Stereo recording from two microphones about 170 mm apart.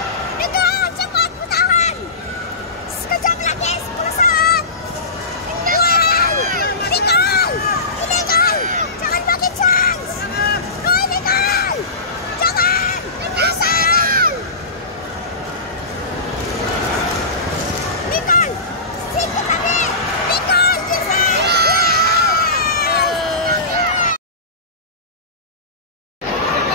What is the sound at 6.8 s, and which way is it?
Hubbub, 70° left (ahead or behind).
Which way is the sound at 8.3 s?
65° left (ahead or behind).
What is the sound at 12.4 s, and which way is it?
Hubbub, 60° left (ahead or behind).